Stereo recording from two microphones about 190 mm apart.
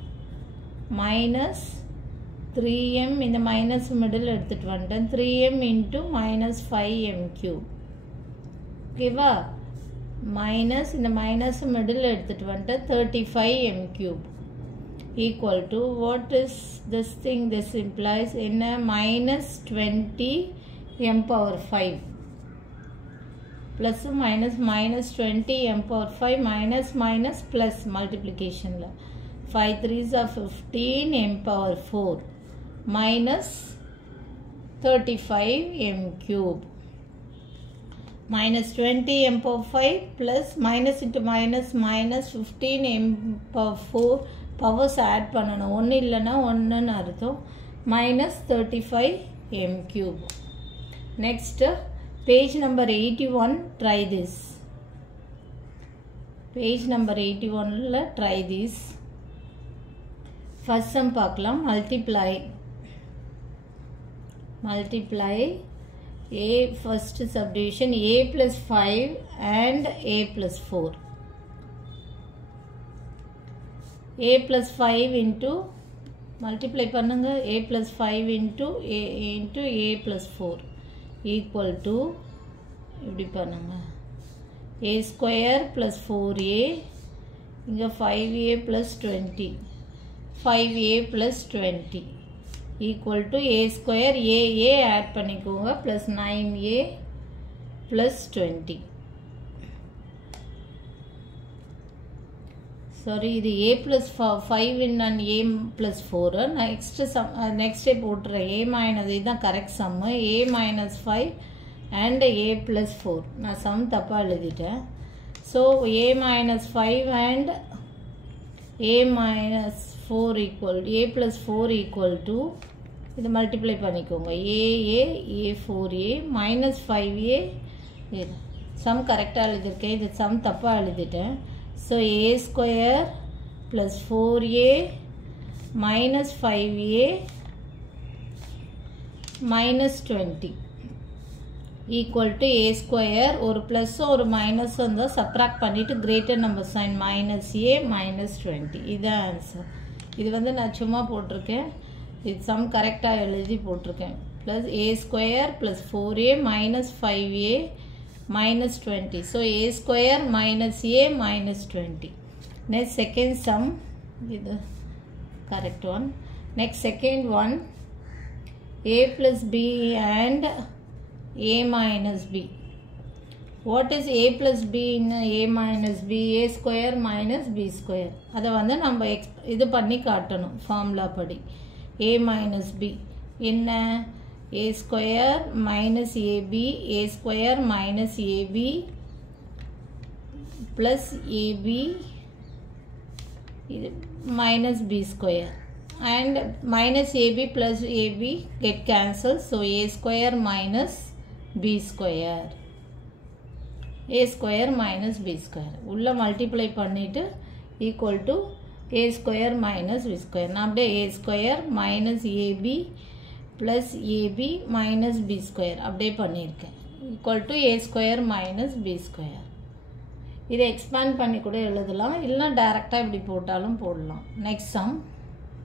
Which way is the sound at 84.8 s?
35° right (ahead or behind).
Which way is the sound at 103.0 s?
35° right (ahead or behind).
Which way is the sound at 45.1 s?
35° right (ahead or behind).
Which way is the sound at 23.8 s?
35° right (ahead or behind).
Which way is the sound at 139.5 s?
30° right (ahead or behind).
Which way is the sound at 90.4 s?
30° right (ahead or behind).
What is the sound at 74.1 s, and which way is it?
A woman's voice, 35° right (ahead or behind).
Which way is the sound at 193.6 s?
30° right (ahead or behind).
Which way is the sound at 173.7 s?
30° right (ahead or behind).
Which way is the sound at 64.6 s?
35° right (ahead or behind).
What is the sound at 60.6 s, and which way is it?
A woman's voice, 35° right (ahead or behind).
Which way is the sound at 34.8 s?
30° right (ahead or behind).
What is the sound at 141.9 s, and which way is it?
A woman's voice, 35° right (ahead or behind).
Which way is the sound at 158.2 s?
30° right (ahead or behind).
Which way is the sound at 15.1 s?
35° right (ahead or behind).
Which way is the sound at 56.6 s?
35° right (ahead or behind).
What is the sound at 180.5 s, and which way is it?
A woman's voice, 30° right (ahead or behind).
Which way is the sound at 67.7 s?
35° right (ahead or behind).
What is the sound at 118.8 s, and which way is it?
A woman's voice, 30° right (ahead or behind).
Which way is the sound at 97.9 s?
35° right (ahead or behind).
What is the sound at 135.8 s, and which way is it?
A woman's voice, 35° right (ahead or behind).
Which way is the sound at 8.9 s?
35° right (ahead or behind).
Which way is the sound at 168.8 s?
40° right (ahead or behind).